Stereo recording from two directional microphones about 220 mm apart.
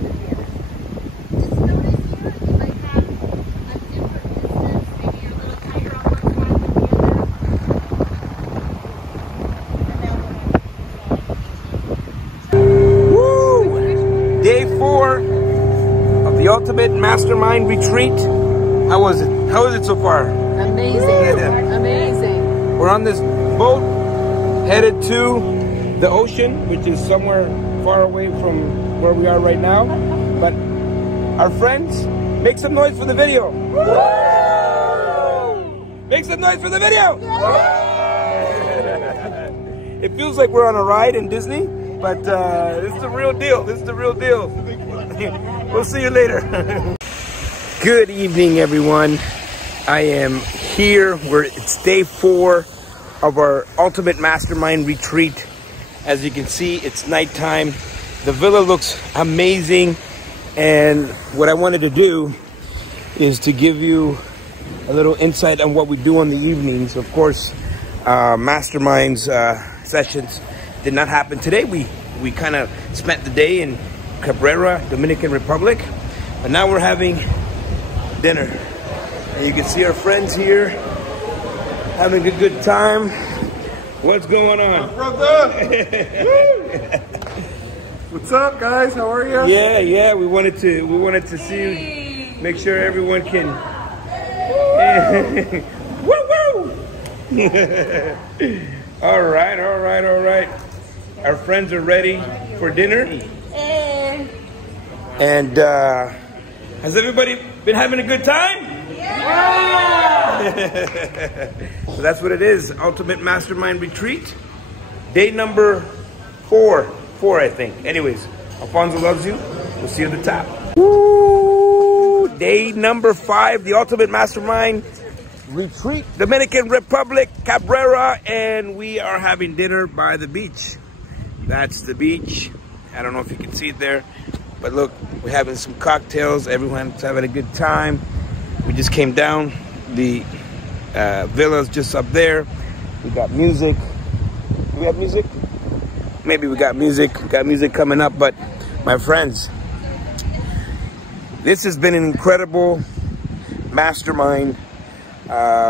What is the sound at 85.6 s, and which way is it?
A man's voice, 35° right (ahead or behind).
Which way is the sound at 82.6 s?
15° right (ahead or behind).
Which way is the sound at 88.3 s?
10° right (ahead or behind).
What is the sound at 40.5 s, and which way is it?
Speech, 15° right (ahead or behind).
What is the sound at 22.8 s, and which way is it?
Speech, centre (ahead or behind).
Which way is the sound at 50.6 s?
5° right (ahead or behind).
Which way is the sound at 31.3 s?
15° right (ahead or behind).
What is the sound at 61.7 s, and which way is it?
A man's voice, 25° right (ahead or behind).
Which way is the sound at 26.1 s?
30° right (ahead or behind).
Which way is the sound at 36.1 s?
20° right (ahead or behind).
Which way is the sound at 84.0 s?
40° right (ahead or behind).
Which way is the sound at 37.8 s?
35° right (ahead or behind).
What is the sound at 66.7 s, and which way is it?
A man's voice, 15° right (ahead or behind).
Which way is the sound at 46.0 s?
Centre (ahead or behind).